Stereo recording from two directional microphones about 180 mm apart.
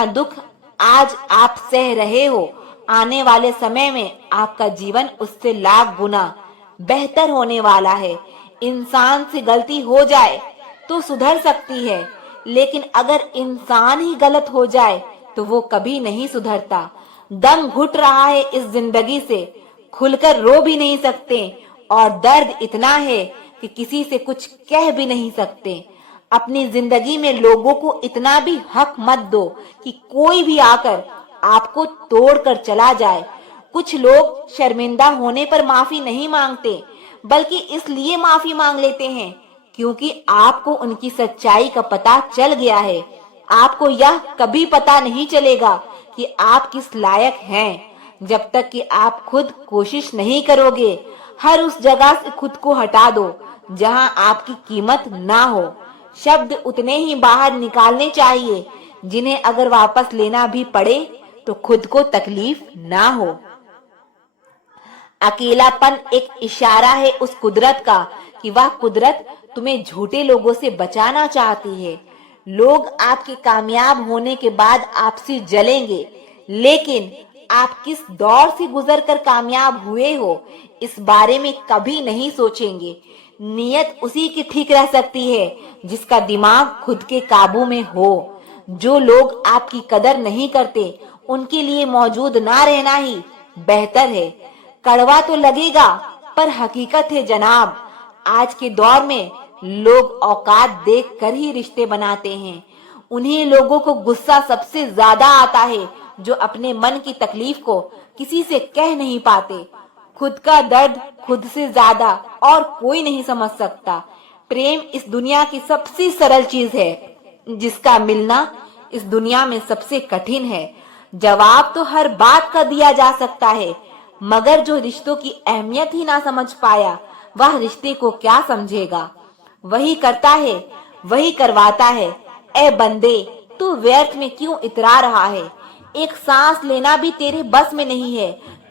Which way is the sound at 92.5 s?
30° left (ahead or behind).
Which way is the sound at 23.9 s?
25° left (ahead or behind).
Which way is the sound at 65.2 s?
35° left (ahead or behind).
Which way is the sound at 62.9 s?
30° left (ahead or behind).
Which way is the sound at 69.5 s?
25° left (ahead or behind).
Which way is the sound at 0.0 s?
30° left (ahead or behind).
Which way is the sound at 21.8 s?
30° left (ahead or behind).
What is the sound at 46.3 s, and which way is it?
Speech, 25° left (ahead or behind).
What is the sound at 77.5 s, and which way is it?
A woman's voice, 30° left (ahead or behind).